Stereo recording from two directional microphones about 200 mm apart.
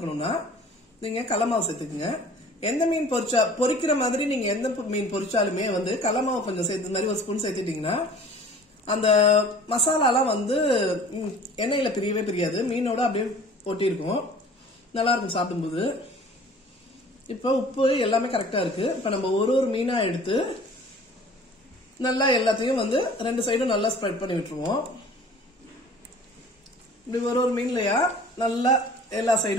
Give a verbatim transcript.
நீங்க கடலை மாவு சேர்த்துக்குங்க. எந்த மீன் பொரிச்சா பொரிக்கிற மாதிரி நீங்க எந்த மீன் பொரிச்சாலுமே வந்து கடலை மாவு கொஞ்சம் சேர்த்து மாதிரி ஒரு ஸ்பூன் சேர்த்துட்டீங்கன்னா அந்த மசாலாலாம் வந்து எண்ணெயில பிரியவே பிரியாது, மீனோட அப்படியே ஒட்டி இருக்கும், நல்லா இருக்கும் சாப்பிடும்போது. இப்போ உப்பு எல்லாமே கரெக்டா இருக்கு. இப்ப நம்ம ஒரு ஒரு மீனா எடுத்து நல்லா எல்லாத்தையும் வந்து ரெண்டு சைடும் நல்லா ஸ்ப்ரெட் பண்ணி விட்டுருவோம். இப்படி ஒரு ஒரு மீன்லயா நல்லா எல்லா சைடும்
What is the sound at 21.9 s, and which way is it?
Speech, 20° left (ahead or behind).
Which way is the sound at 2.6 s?
25° left (ahead or behind).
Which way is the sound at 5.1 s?
35° left (ahead or behind).